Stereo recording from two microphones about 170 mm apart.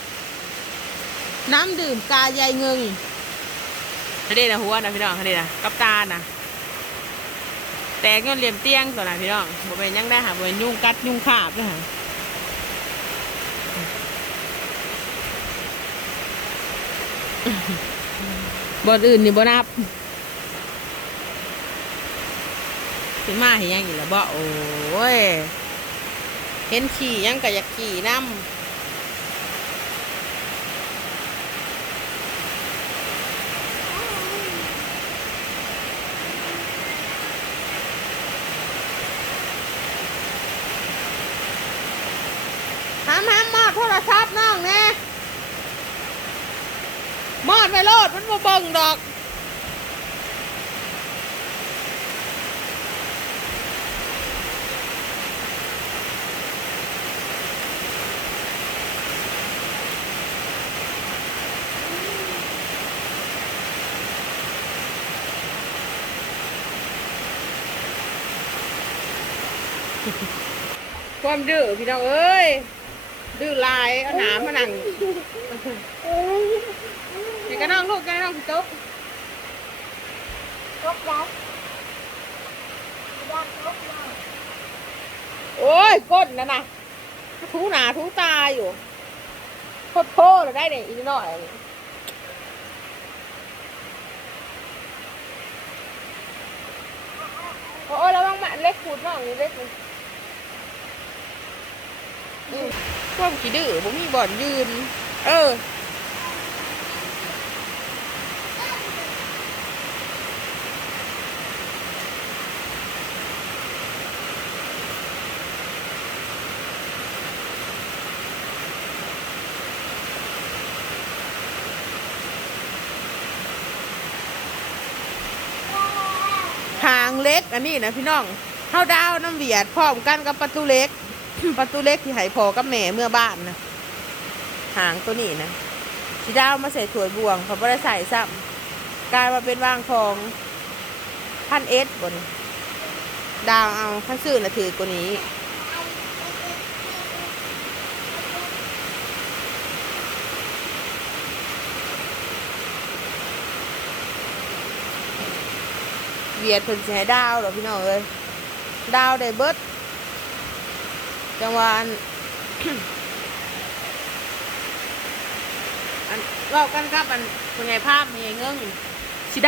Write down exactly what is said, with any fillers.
น้ำดื่มกายายเงิงเขาได้นะหัวนะพี่น้องเขาได้นะกับตานะแตกย้อนเหลี่ยมเตี้ยงตัวนะพี่น้องบ่เป็นยังได้ค่ะบ่เป็นยุ่งกัดยุ่งขาบด้วยค่ะบ่อื่นนี่บ่นับขึ้นมาเห็นยังอีกแล้วบ่โอ้ยเห็นขี่ยังก็อยากขี่น้ำห้ามห้ามมอดโทรศัพท์น้องแน่มอดไปโลดมันบ่เบิ่งดอกความดื้อพี่น้องเอ้ยดื้อลายเอาหนามมานั่งนี่ก็น้องลูกก็น้องพี่ตุ๊กตุ๊กยักษ์โอ้ยก้นนั่นน่ะทูหนาทูตาอยู่โคตรโคตรได้เนี่ยอีกหน่อยโอ้ยแล้วบางมันเล็กขูดน้องนี่เล็กพวกขี้ดื้อผมมีบ่อนยืนเออทางเล็กอันนี้นะพี่น้องเข้าดาวน้ำเบียดพร้อมกันกับประตูเล็กประตูเล็กที่ไหพอกับแม่เมื่อบ้านนะหางตัวนี้นะสีดาวมาใส่ถั่วบวงเขาไม่ได้ใส่ซ้ำกลายมาเป็นวางของพันเอสบนดาวเอาขั้นซื่อนะถือกว่านี้เบียดเพิ่นจะให้ดาวหรอพี่น้องเอ้ยดาวได้เบิดจังหวะอันเรากันครับอันคุณยายภาพมีเงิน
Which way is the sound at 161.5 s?
15° left (ahead or behind).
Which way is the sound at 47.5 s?
15° left (ahead or behind).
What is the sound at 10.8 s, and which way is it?
Speech, 40° left (ahead or behind).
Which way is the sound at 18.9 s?
65° left (ahead or behind).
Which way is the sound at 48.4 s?
5° left (ahead or behind).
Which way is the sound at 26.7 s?
Centre (ahead or behind).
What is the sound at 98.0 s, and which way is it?
A child's voice, 10° right (ahead or behind).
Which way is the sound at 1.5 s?
25° left (ahead or behind).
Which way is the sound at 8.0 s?
10° left (ahead or behind).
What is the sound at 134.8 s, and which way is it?
Speech, 10° left (ahead or behind).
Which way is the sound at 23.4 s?
30° left (ahead or behind).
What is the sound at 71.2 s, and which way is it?
Speech, 10° left (ahead or behind).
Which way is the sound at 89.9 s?
Centre (ahead or behind).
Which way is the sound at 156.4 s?
10° left (ahead or behind).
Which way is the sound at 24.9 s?
20° left (ahead or behind).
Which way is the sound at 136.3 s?
10° left (ahead or behind).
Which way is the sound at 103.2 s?
10° left (ahead or behind).